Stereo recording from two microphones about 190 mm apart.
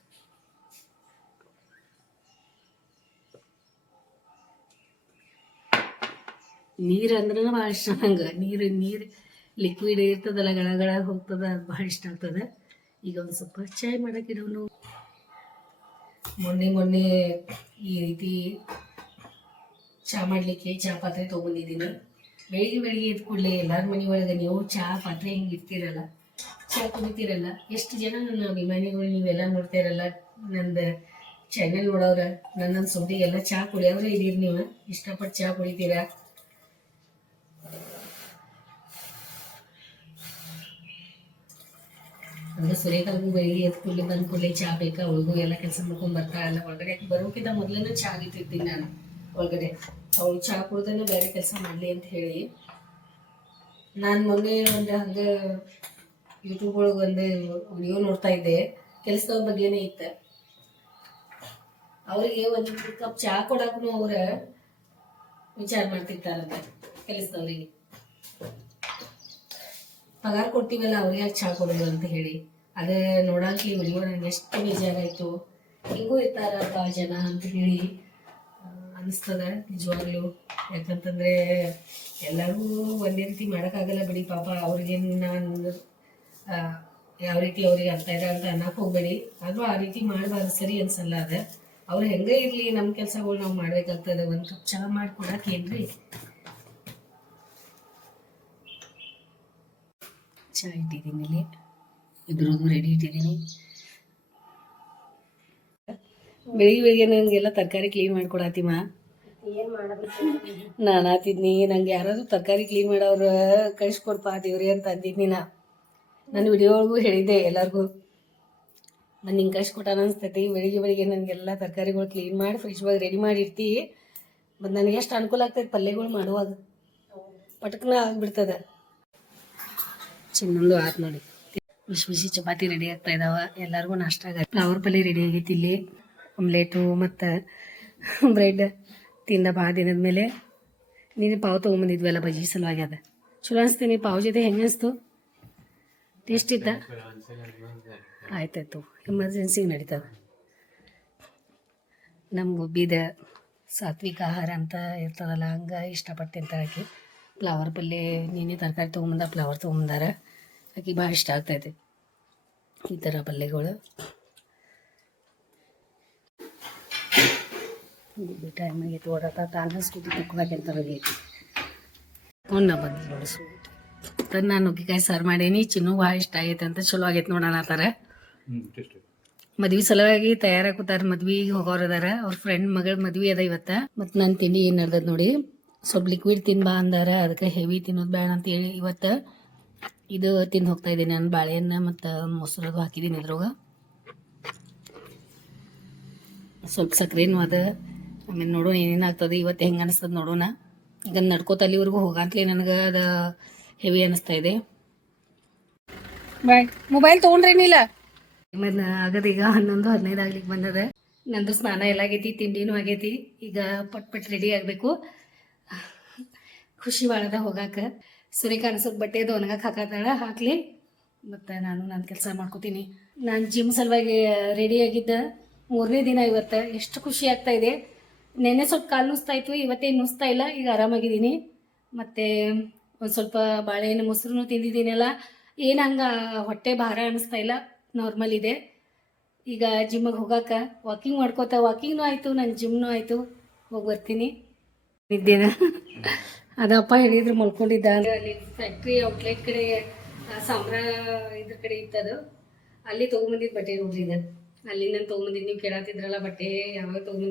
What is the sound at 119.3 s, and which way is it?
A woman's voice, 5° left (ahead or behind).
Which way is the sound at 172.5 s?
5° right (ahead or behind).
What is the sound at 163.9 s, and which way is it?
Dog, 25° left (ahead or behind).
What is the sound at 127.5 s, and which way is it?
A woman's voice, 5° left (ahead or behind).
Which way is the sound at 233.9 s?
Centre (ahead or behind).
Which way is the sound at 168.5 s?
10° right (ahead or behind).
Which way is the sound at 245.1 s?
10° right (ahead or behind).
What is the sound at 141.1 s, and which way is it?
Speech, 15° right (ahead or behind).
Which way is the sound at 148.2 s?
5° right (ahead or behind).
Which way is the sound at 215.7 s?
Centre (ahead or behind).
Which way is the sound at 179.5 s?
Centre (ahead or behind).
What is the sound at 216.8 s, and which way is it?
A woman's voice, centre (ahead or behind).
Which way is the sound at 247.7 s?
20° right (ahead or behind).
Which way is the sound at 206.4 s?
5° right (ahead or behind).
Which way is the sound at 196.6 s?
35° right (ahead or behind).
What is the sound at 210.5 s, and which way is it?
A woman's voice, 15° right (ahead or behind).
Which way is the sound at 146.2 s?
10° right (ahead or behind).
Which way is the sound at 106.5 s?
Centre (ahead or behind).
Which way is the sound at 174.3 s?
5° right (ahead or behind).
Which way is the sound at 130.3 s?
5° right (ahead or behind).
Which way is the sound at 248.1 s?
5° left (ahead or behind).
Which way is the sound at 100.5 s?
Centre (ahead or behind).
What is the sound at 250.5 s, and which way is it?
A woman's voice, 5° left (ahead or behind).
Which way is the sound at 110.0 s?
5° right (ahead or behind).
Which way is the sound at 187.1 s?
25° right (ahead or behind).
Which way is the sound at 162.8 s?
25° left (ahead or behind).